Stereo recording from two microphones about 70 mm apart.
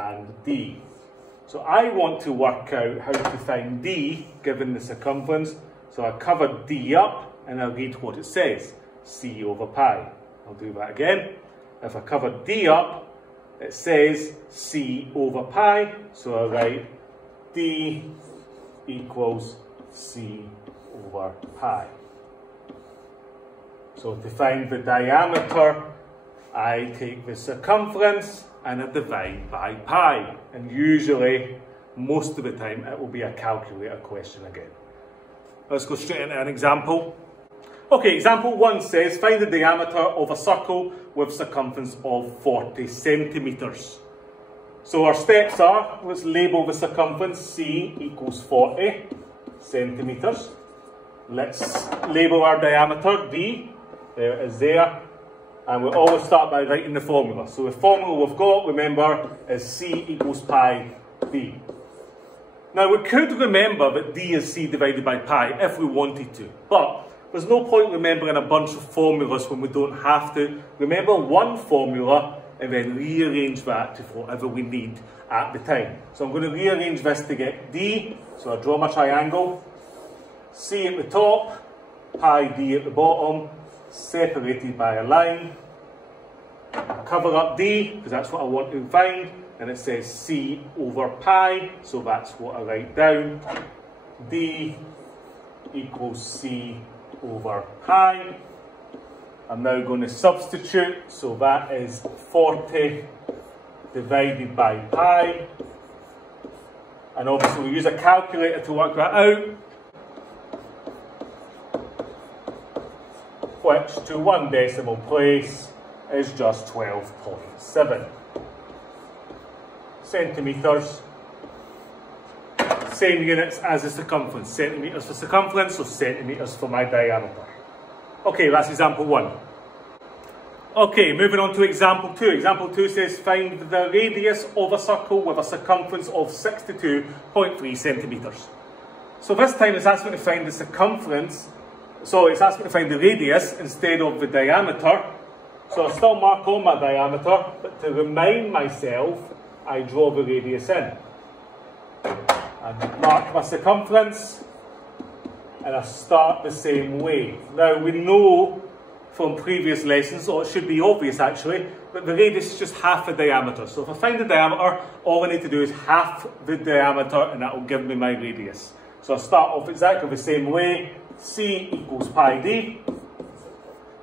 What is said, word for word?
and D. So I want to work out how to find D given the circumference. So I covered D up and I'll read what it says, C over pi. I'll do that again. If I cover D up, it says C over pi. So I'll write D equals C over pi. So to find the diameter, I take the circumference and I divide by pi. And usually, most of the time, it will be a calculator question again. Let's go straight into an example. Okay, example one says, find the diameter of a circle with circumference of forty centimetres. So our steps are, let's label the circumference, C equals forty centimetres. Let's label our diameter, D, there it is there. And we'll always start by writing the formula. So the formula we've got, remember, is C equals pi D. Now we could remember that D is C divided by pi if we wanted to. But there's no point remembering a bunch of formulas when we don't have to. Remember one formula and then rearrange that to whatever we need at the time. So I'm going to rearrange this to get D. So I draw my triangle. C at the top, pi D at the bottom, separated by a line. I cover up D because that's what I want to find, and it says C over pi, so that's what I write down. D equals C over pi. I'm now going to substitute, so that is forty divided by pi, and obviously we use a calculator to work that out, which to one decimal place is just twelve point seven centimetres. Same units as the circumference, centimetres for circumference, so centimetres for my diameter. Okay, that's example one. Okay, moving on to example two. Example two says find the radius of a circle with a circumference of sixty-two point three centimetres. So this time it's asking me to find the circumference. So it's asking me to find the radius instead of the diameter. So I'll still mark on my diameter, but to remind myself, I draw the radius in. I mark my circumference, and I start the same way. Now we know from previous lessons, or it should be obvious actually, that the radius is just half the diameter. So if I find the diameter, all I need to do is half the diameter, and that will give me my radius. So I'll start off exactly the same way. C equals pi D.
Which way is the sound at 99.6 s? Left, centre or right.
Centre.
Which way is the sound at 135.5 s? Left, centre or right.
Centre.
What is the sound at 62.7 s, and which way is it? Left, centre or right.
Speech, centre.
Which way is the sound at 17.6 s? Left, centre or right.
Left.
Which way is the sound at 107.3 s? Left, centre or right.
Left.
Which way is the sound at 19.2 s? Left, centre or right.
Left.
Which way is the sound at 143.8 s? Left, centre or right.
Centre.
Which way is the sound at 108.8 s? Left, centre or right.
Centre.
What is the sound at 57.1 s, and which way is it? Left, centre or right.
Speech, right.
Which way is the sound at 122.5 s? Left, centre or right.
Left.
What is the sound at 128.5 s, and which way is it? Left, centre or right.
Speech, left.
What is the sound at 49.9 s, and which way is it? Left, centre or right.
Speech, left.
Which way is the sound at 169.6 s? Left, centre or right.
Left.